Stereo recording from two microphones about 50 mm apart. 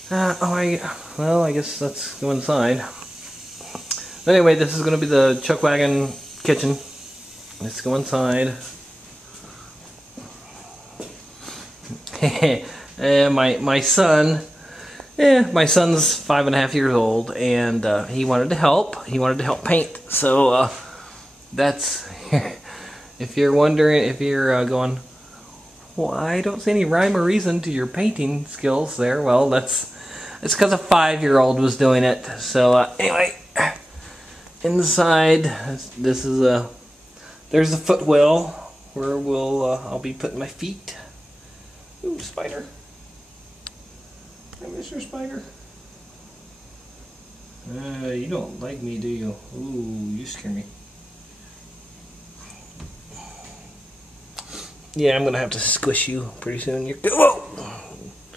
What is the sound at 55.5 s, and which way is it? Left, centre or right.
Speech, left.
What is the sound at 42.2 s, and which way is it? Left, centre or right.
Speech, centre.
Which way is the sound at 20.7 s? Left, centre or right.
Centre.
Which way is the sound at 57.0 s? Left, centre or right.
Left.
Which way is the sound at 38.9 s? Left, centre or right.
Centre.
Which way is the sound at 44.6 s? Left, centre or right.
Centre.